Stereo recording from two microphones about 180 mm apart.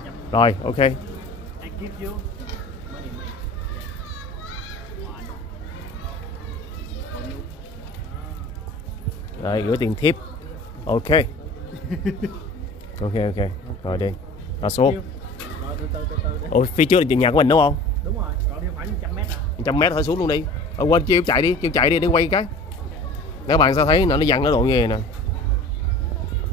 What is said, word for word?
Rồi, ok. Rồi, gửi tiền tip. Ok. Ok, ok. Rồi đi. Rồi xuống. Ủa, phía trước là nhà của mình đúng không? Đúng rồi, còn đi khoảng một trăm mét à. một trăm mét thôi, xuống luôn đi. Ờ, quên kêu chạy đi, kêu chạy đi để quay cái. Để các bạn sao thấy nó nó dằn nó độ nghề nè.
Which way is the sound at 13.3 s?
25° left (ahead or behind).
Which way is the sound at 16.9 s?
35° left (ahead or behind).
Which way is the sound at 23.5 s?
20° left (ahead or behind).